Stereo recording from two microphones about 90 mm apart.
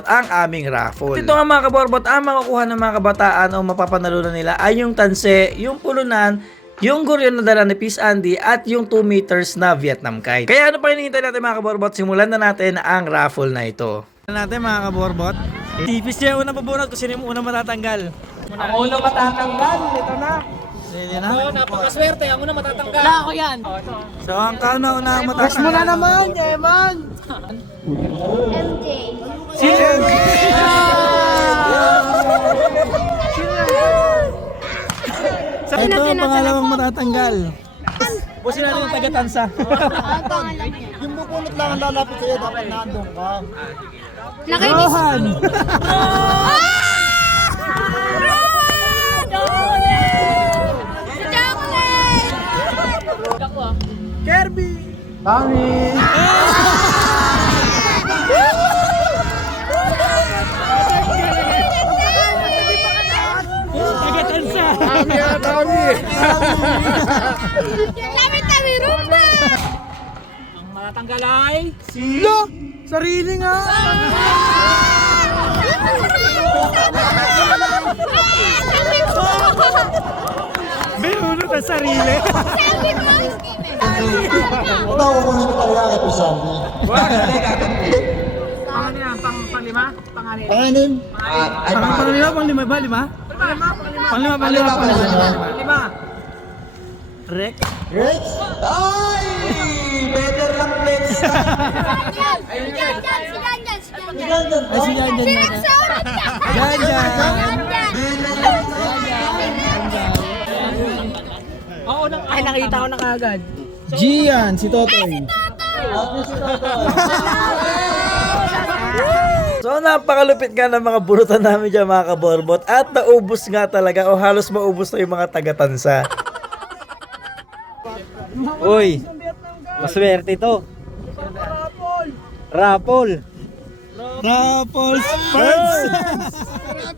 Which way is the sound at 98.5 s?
5° right (ahead or behind).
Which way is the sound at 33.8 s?
15° left (ahead or behind).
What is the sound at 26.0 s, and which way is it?
Speech, 85° left.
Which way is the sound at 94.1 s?
10° left (ahead or behind).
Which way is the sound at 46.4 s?
Centre (ahead or behind).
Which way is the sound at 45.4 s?
40° right (ahead or behind).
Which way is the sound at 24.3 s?
25° left (ahead or behind).